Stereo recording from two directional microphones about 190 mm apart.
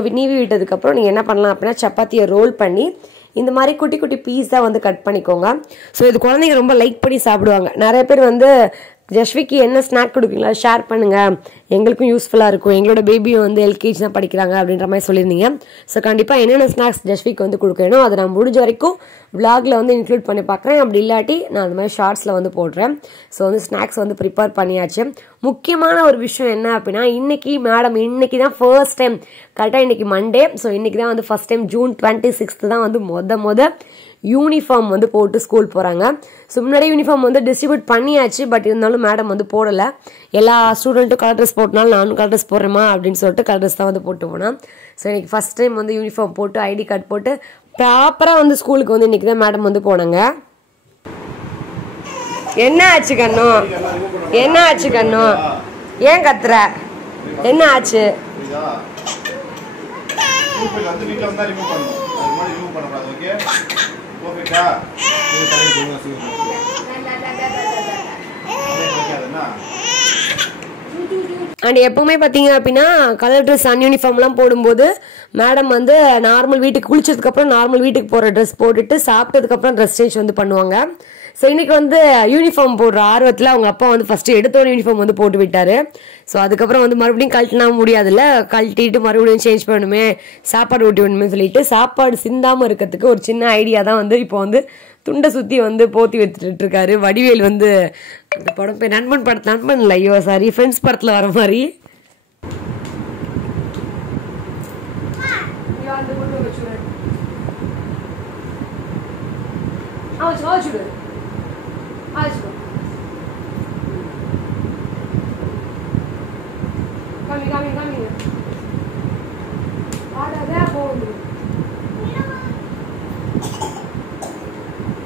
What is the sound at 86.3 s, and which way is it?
Speech, 60° left (ahead or behind).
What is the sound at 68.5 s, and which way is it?
Baby cry, 40° right (ahead or behind).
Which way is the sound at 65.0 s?
40° right (ahead or behind).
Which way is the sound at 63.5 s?
40° right (ahead or behind).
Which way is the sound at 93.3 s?
10° left (ahead or behind).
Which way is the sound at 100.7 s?
50° left (ahead or behind).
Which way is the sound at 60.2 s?
40° right (ahead or behind).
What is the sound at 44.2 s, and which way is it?
A woman's voice, 20° left (ahead or behind).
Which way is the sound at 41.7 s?
40° left (ahead or behind).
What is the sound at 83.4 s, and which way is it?
Speech, 45° left (ahead or behind).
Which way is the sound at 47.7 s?
35° left (ahead or behind).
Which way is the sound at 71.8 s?
50° left (ahead or behind).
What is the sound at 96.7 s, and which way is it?
Speech, 50° left (ahead or behind).